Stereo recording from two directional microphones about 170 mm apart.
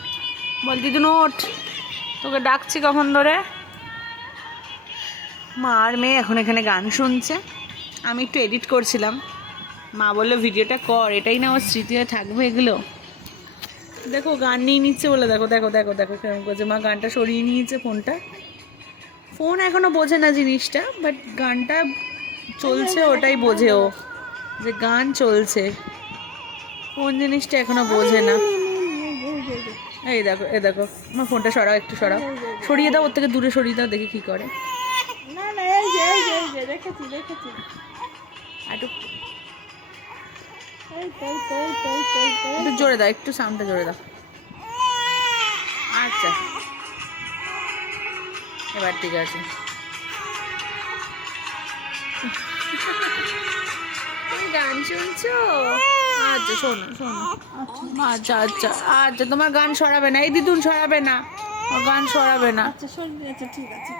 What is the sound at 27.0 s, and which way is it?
Speech, 70° left (ahead or behind).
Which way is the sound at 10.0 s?
35° left (ahead or behind).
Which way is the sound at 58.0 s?
85° left.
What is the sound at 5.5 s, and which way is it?
A woman's voice, 10° left (ahead or behind).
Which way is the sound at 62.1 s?
80° left.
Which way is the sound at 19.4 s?
75° left (ahead or behind).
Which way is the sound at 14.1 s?
90° left.